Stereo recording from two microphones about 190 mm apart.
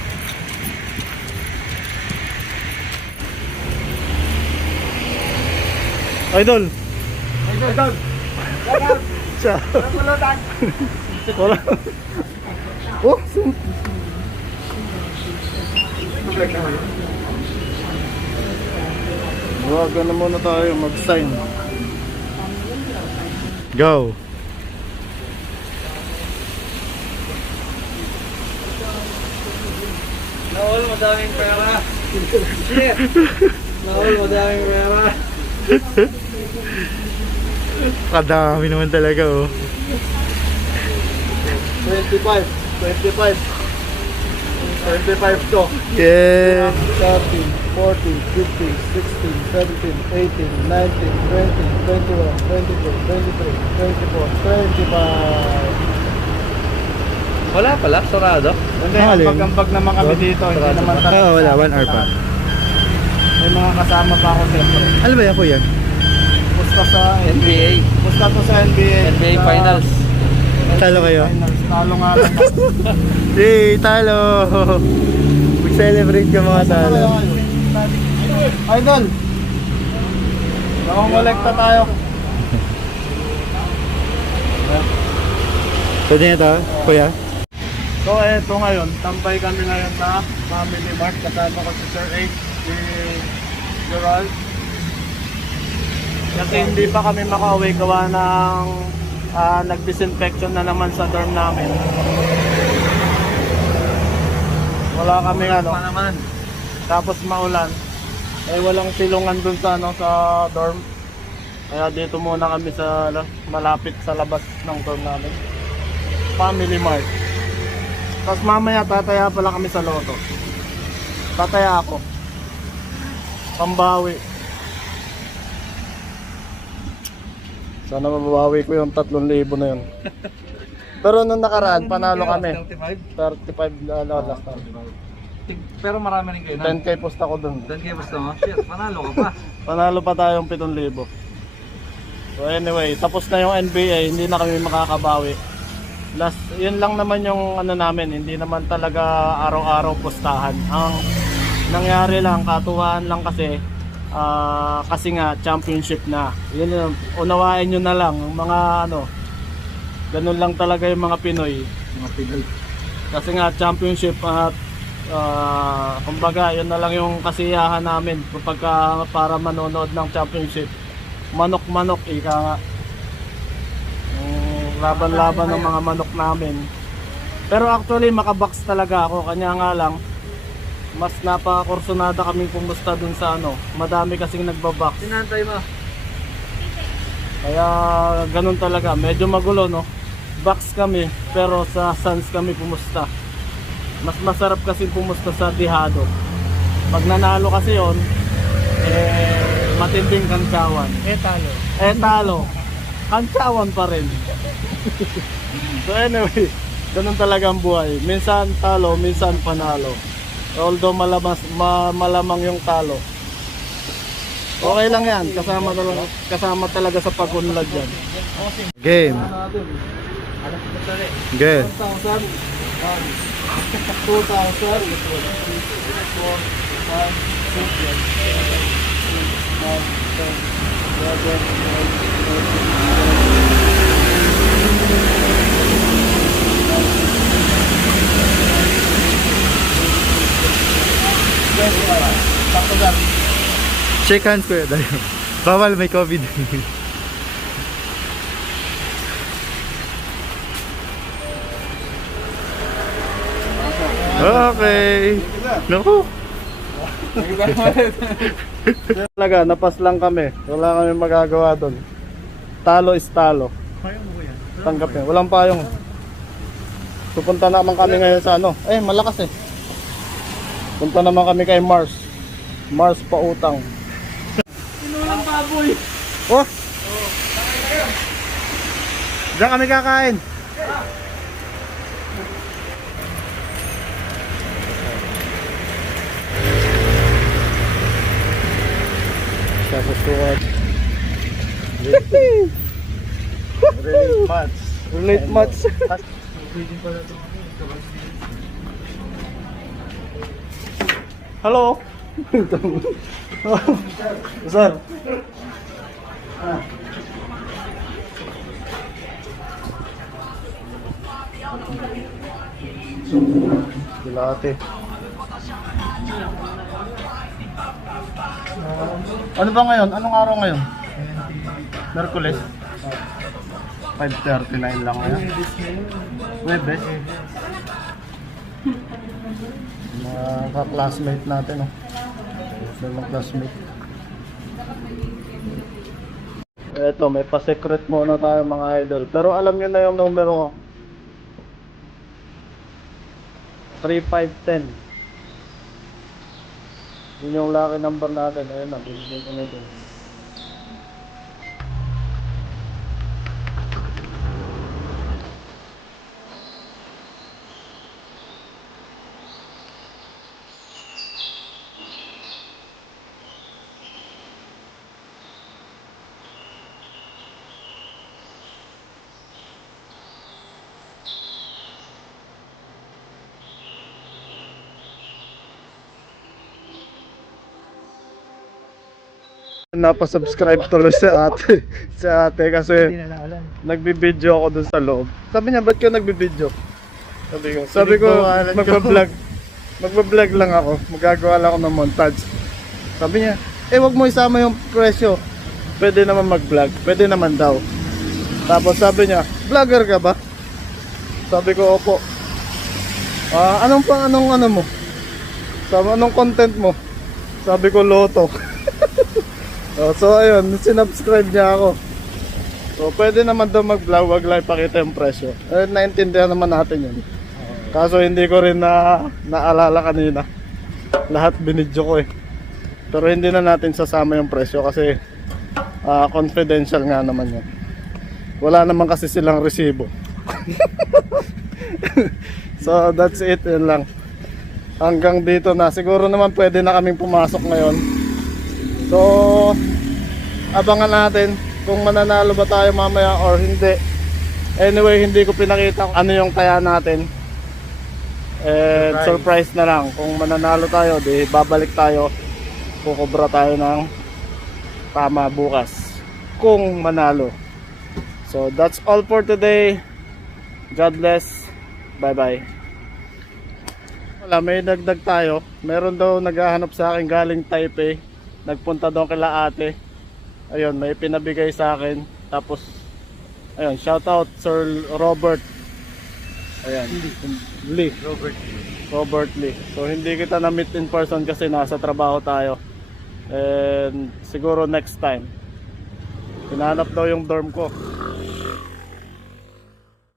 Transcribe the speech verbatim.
Idol. Idol. Siya. Wala. Oh, sum. Wag na muna tayo mag-sign. Go. Naol, madaming pera. Shit. Naol, madaming pera. Kadami naman talaga oh. twenty-five, twenty-five, twenty-five to. Yeah. thirteen, fourteen, fifteen, sixteen, seventeen, eighteen, nineteen, twenty, twenty-one, twenty-two, twenty-three, twenty-four, twenty-five. Wala pala, sarado. Hindi, ambag-ambag naman kami dito. Hindi naman talaga. Oh, wala, one hour pa. May mga kasama pa ako siyempre. Ano ba yan po yan? Pusta sa N B A. Pusta to sa N B A. N B A Finals. Talo kayo? Finals. Talo nga lang. Hey, talo! Mag-celebrate ka mga talo. Idol! Nakongolekta tayo. Pwede nyo ito, kuya? So eto ngayon, tampay kami ngayon sa Family Mart. Kasama ko si Sir H, si Gerald. Kasi hindi pa kami makauwi gawa ng uh, nag-disinfection na naman sa dorm namin. Wala kami ano. Tapos maulan. Eh walang silungan dun sa ano sa dorm. Kaya dito muna kami sa malapit sa labas ng dorm namin. Family Mart. Tapos mamaya tataya pala kami sa Lotto. Tataya ako. Pambawi. Sana mababawi ko yung tatlong libo na yun. Pero nung nakaraan, panalo kami. thirty-five ano, last time. Pero marami rin kayo na. ten K posta ko dun. ten K posta mo? Shit, panalo ka pa. Panalo pa tayong pitong libo. So anyway, tapos na yung N B A, hindi na kami makakabawi. Last, yun lang naman yung ano namin, hindi naman talaga araw-araw postahan. Ang nangyari lang, katuwaan lang kasi, Uh, kasi nga championship na. Yun yun, unawain nyo na lang mga ano, ganun lang talaga yung mga Pinoy, mga Pinoy. Kasi nga championship at uh, kumbaga yun na lang yung kasiyahan namin kapag uh, para manonood ng championship. Manok-manok ika nga. Um, laban-laban ng mga manok namin. Pero actually makabox talaga ako, kanya nga lang mas napaka-kursonada kaming pumusta dun sa ano, madami kasing nagbabox. Sinantay mo. Kaya ganun talaga, medyo magulo no. Box kami, pero sa Suns kami pumusta. Mas masarap kasi pumusta sa Dihado. Pag nanalo kasi yon, eh matinding kantsawan. Eh talo. Eh talo. Kantsawan pa rin. So anyway, ganun talaga ang buhay. Minsan talo, minsan panalo. Although malamas, ma, malamang yung talo. Okay lang yan, kasama talaga, kasama talaga sa pag-unlad yan. Game. Game. one thousand, two thousand, four, five, six, seven, nine, ten, eleven, shake hands ko yun. Bawal, may COVID. Okay. Naku. Talaga, napas lang kami. Wala kami magagawa doon. Talo is talo. Payong mo yan. Tanggapin. Walang payong. Pupunta naman kami ngayon sa ano. Eh, malakas eh. Punta naman kami kay Mars. Mars Pautang. Sinulang baboy. Oh? Oh. Diyan kami kakain. Tapos tuwad. Relate match. Relate match. Hello. Sir. Ah. Kilate. Ano ba ngayon? Anong araw ngayon? Merkules? five thirty-nine lang ngayon. Webes? Mga ka-classmate natin, oh. Mga classmate. Eto, may pa-secret muna tayo mga idol. Pero alam nyo na yung numero ko. three five one zero. Yun yung lucky number natin. Ayun na, bibigyan ko na din. Napasubscribe tuloy sa ate sa ate kasi nagbibideo ako dun sa loob. Sabi niya, ba't ka nagbibideo? Sabi ko, sabi ko magbablog magbablog lang ako, magagawa lang ako ng montage. Sabi niya, eh wag mo isama yung presyo, pwede naman mag-vlog, pwede naman daw. Tapos sabi niya, vlogger ka ba? Sabi ko, opo. Ah, anong pang anong ano mo? Sabi, anong content mo? Sabi ko, loto. Oh, so ayun, sinubscribe niya ako. So pwede naman daw mag-vlog, wag lang ipakita yung presyo. Eh, naintindihan naman natin yun. Kaso hindi ko rin na naalala kanina. Lahat binidyo ko eh. Pero hindi na natin sasama yung presyo kasi uh, confidential nga naman yun. Wala naman kasi silang resibo. So that's it, yun lang. Hanggang dito na. Siguro naman pwede na kaming pumasok ngayon. So abangan natin kung mananalo ba tayo mamaya or hindi. Anyway, hindi ko pinakita ano yung kaya natin. And surprise. surprise na lang. Kung mananalo tayo, di babalik tayo. Kukubra tayo ng tama bukas kung manalo. So that's all for today. God bless. Bye bye. Wala, may dagdag tayo. Meron daw naghahanap sa akin galing Taipei. Nagpunta doon kila ate. Ayun, may pinabigay sa akin. Tapos ayun, shout out Sir Robert. Ayan, Lee. Robert. Robert Lee. So hindi kita na meet in person kasi nasa trabaho tayo. And siguro next time. Hinahanap daw yung dorm ko.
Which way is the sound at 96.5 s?
Centre (ahead or behind).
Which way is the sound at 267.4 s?
15° left (ahead or behind).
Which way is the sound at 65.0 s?
55° right (ahead or behind).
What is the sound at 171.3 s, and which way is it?
Speech, centre (ahead or behind).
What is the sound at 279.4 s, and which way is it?
Speech, 5° left (ahead or behind).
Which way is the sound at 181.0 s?
5° left (ahead or behind).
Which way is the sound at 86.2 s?
35° right (ahead or behind).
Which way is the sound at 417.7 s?
Centre (ahead or behind).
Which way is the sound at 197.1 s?
10° left (ahead or behind).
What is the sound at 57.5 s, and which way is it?
Speech, 30° left (ahead or behind).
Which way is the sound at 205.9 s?
5° left (ahead or behind).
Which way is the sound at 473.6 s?
5° right (ahead or behind).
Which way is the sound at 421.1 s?
5° right (ahead or behind).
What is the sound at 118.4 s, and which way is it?
Speech, 10° left (ahead or behind).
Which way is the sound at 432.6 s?
5° right (ahead or behind).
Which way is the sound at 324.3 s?
5° left (ahead or behind).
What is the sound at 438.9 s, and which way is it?
Vehicle, centre (ahead or behind).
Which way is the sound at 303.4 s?
15° right (ahead or behind).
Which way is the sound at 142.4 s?
5° left (ahead or behind).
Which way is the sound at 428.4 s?
Centre (ahead or behind).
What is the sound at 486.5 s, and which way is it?
Speech, centre (ahead or behind).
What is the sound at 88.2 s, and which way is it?
Speech, 10° left (ahead or behind).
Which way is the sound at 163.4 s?
Centre (ahead or behind).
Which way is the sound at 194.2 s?
5° left (ahead or behind).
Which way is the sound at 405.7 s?
5° right (ahead or behind).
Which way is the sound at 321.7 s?
Centre (ahead or behind).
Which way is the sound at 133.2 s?
Centre (ahead or behind).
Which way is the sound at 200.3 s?
10° left (ahead or behind).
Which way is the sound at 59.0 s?
40° right (ahead or behind).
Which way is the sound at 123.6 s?
5° left (ahead or behind).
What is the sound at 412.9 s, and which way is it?
Speech, 5° right (ahead or behind).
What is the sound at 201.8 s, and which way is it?
Speech, 10° left (ahead or behind).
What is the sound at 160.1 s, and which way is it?
A man's voice, 5° left (ahead or behind).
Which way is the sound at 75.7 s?
10° left (ahead or behind).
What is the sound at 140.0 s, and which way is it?
A man's voice, centre (ahead or behind).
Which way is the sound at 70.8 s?
45° right (ahead or behind).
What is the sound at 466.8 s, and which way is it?
Speech, centre (ahead or behind).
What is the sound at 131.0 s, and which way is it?
Speech, 15° left (ahead or behind).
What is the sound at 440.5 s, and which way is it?
Speech, 5° right (ahead or behind).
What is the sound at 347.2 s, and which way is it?
A man's voice, centre (ahead or behind).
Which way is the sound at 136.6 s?
5° left (ahead or behind).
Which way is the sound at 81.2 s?
10° left (ahead or behind).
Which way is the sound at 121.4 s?
10° left (ahead or behind).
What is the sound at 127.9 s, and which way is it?
Speech, 5° left (ahead or behind).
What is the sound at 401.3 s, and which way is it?
Speech, centre (ahead or behind).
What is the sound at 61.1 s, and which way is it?
Speech, 45° right (ahead or behind).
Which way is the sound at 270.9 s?
5° left (ahead or behind).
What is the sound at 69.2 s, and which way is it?
Speech, 25° left (ahead or behind).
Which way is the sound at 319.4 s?
Centre (ahead or behind).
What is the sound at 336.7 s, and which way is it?
A man's voice, centre (ahead or behind).